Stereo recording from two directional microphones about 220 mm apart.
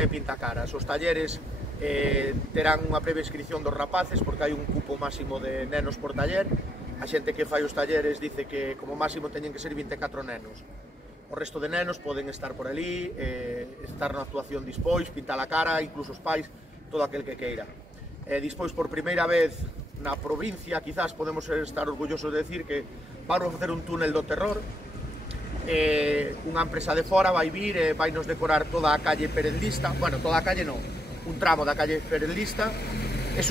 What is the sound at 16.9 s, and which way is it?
Speech, 5° right (ahead or behind).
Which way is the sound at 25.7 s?
5° right (ahead or behind).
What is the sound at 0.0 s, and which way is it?
Speech, 5° right (ahead or behind).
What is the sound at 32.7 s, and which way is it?
Vehicle, 50° left (ahead or behind).